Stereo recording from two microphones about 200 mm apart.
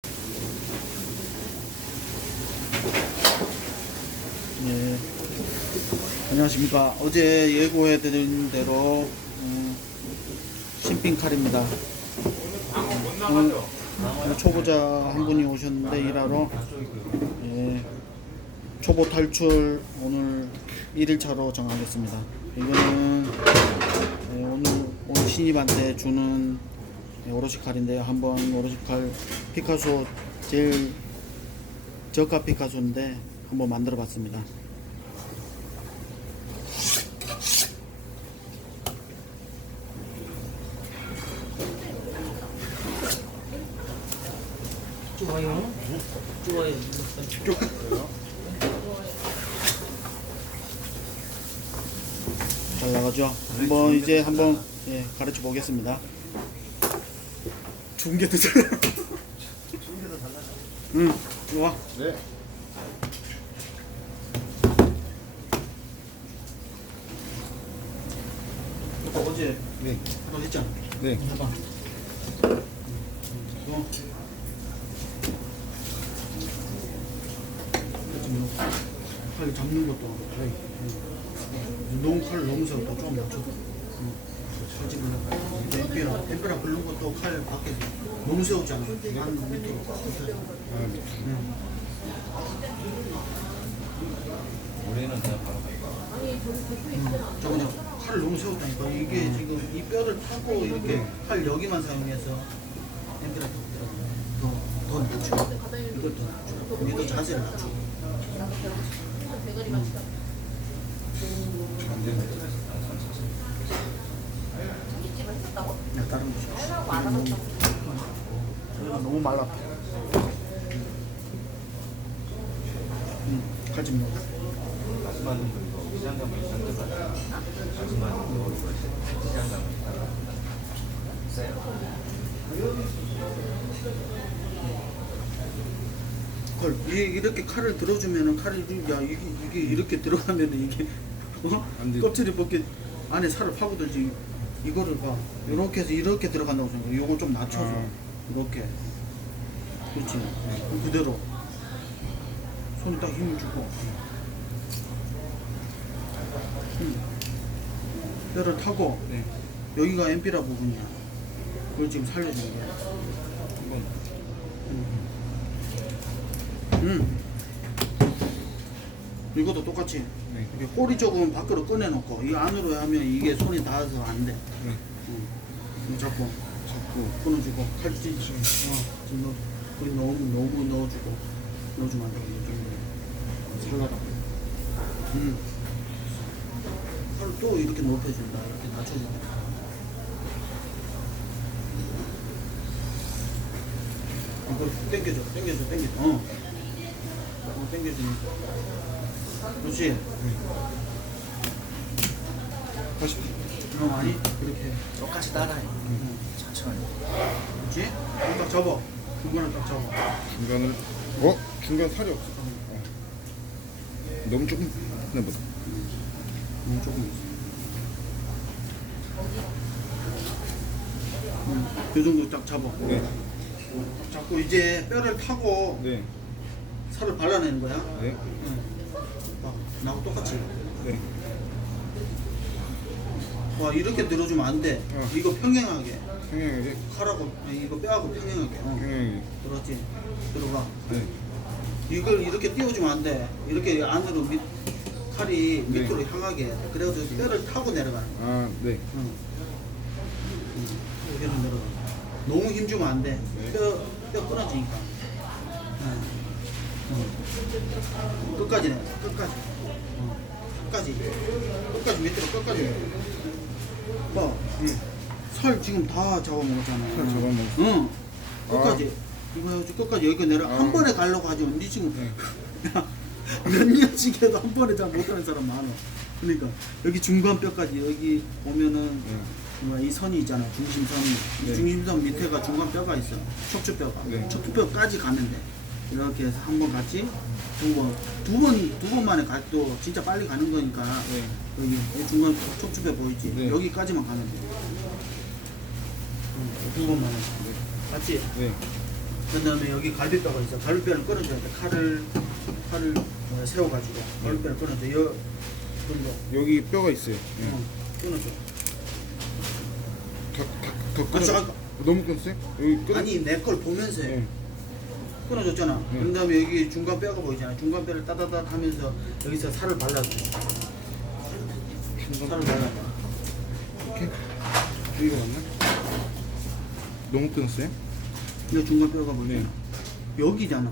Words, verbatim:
네, 안녕하십니까. 어제 예고해드린 대로 음, 신핑칼입니다. 오늘 초보자 한 분이 오셨는데 일하러 예, 초보 탈출 오늘 일 일차로 정하겠습니다. 이거는 예, 오늘, 오늘 신입한테 주는 예, 오로시 칼인데요. 한번 오로시 칼 피카소 제일 저가 피카소인데 한번 만들어 봤습니다. 좋아요. 좋아요. 좋아요. 잘 나가죠? 한번 이제 한번 예, 가르쳐 보겠습니다. 중계도 잘 나가. 중계도 잘 나가. 응, 좋아. 네. 어제 네. 한번 했잖아. 네. 해봐. 또. 칼 잡는 것도. 네. 너무 칼 너무 세워. 또 좀 낮춰. 살찌면 엠피라 엠피라 긁는 것도 칼 밖에 너무 세웠잖아. 한 밑으로. 아 밑으로. 응. 올해는 내가 바로 음, 저 그냥 칼을 너무 세웠다니까. 이게 음. 지금 이 뼈를 타고 이렇게 음. 칼 여기만 사용해서 엠피라 더, 더 낮추고 이걸 더 낮추고 이게 더 자세를 낮추고 음. 안 되네. 그냥 다른 거 저희가 너무 말랐다. 음, 칼집 넣어. 마지막은 그 시장감을 시작해서 마지막으로 시장감을 세요. 헐, 이렇게 칼을 들어주면은 칼이 야 이게 이게 이렇게 들어가면은 이게 어? 껍질이 벗게 안에 살을 파고들지. 이거를 봐. 이렇게 해서 이렇게 들어간다고 생각해. 요거 좀 낮춰서 아. 이렇게. 그렇지. 네. 그대로 손에 딱 힘을 주고. 음. 뼈를 타고 네. 여기가 엠피라 부분이야. 그걸 지금 살려주는 거야. 한번. 음. 음. 이것도 똑같이 네. 이렇게 꼬리 쪽은 밖으로 꺼내놓고 이 안으로 하면 이게 손이 닿아서 안 돼. 네. 응. 잡고 잡고 끊어주고 칼집 어, 좀 넣어. 거기 너무 너무 넣어주고 넣어주면 안 돼. 이 정도 살라라. 음. 팔을 또 이렇게 높여준다. 이렇게 낮춰준다. 이걸 당겨줘, 당겨줘, 당겨줘. 어. 이거 당겨주니까. 그렇지? 응. 다시. 어, 아니, 이렇게. 똑같이 따라해. 응. 천천히. 그렇지? 딱 접어. 중간을 딱 접어. 중간을. 어? 중간 살이 없어. 어. 너무 조금 내보자. 응. 너무 조금 있어. 응. 이 정도 딱 잡어. 네. 자꾸 이제 뼈를 타고 네. 살을 발라내는 거야. 네. 응. 봐, 나하고 똑같이. 네. 와, 이렇게 늘어주면 안 돼. 어. 이거 평행하게. 평행하게. 칼하고 아니, 이거 뼈하고 평행하게. 어. 평행하게. 그렇지. 들어가. 네. 이걸 이렇게 띄워주면 안 돼. 이렇게 안으로 밑 칼이 네. 밑으로 향하게. 그래가지고 뼈를 타고 내려가는 거야. 아, 네. 응. 응. 이렇게 내려가. 너무 힘주면 안 돼. 네. 뼈, 뼈 끊어지니까. 네. 어. 끝까지 내. 끝까지. 어. 끝까지. 끝까지 밑으로 끝까지 내. 봐. 응. 살 지금 다 잡아먹었잖아. 살 잡아먹었어? 응. 끝까지. 아. 이거 끝까지 여기 내려. 아. 한 번에 가려고 하지. 니 지금 네. 몇 년씩 해도 한 번에 잘 못하는 사람 많아. 그러니까 여기 중간 뼈까지 여기 보면은 네. 이 선이 있잖아. 중심선이. 네. 중심선 밑에가 중간 뼈가 있어. 척추뼈가. 네. 척추뼈까지 가면 돼. 이렇게 해서 한 번 갔지, 두 번, 두 번, 두 번 만에 갈 또 진짜 빨리 가는 거니까. 네. 여기 중간 척추뼈 보이지? 네. 여기까지만 가면 돼. 응, 두 번 만에. 네. 맞지? 네. 그 다음에 여기 갈비뼈가 있어. 갈비뼈를 끊어줘야 돼. 칼을, 칼을 세워가지고. 갈비뼈를 끊어줘. 여, 여기 뼈가 있어요. 네. 어, 끊어줘. 더, 더, 더 끊어. 아, 너무 끊었어요? 여기 끊어. 아니, 내 걸 보면서 해. 네. 끊어줬잖아. 네. 그 다음에 여기 중간 뼈가 보이잖아. 중간 뼈를 따다닥 하면서 여기서 살을 발라줘. 살을 발라줘. 이렇게? 여기가 맞나? 너무 끊었어요? 여기 중간 뼈가 보이잖아. 네. 여기잖아.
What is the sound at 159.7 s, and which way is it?
A man's voice, 55° left (ahead or behind).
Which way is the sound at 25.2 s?
50° left (ahead or behind).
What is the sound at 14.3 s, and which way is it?
Speech, 50° left (ahead or behind).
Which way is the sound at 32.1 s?
45° left (ahead or behind).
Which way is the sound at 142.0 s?
55° left (ahead or behind).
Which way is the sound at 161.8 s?
55° left (ahead or behind).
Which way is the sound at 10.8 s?
50° left (ahead or behind).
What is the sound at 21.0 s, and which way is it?
Speech, 50° left (ahead or behind).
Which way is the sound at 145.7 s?
55° left (ahead or behind).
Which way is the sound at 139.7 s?
55° left (ahead or behind).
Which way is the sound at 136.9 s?
55° left (ahead or behind).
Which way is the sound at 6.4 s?
60° left (ahead or behind).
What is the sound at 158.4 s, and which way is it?
A man's voice, 55° left (ahead or behind).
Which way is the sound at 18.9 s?
50° left (ahead or behind).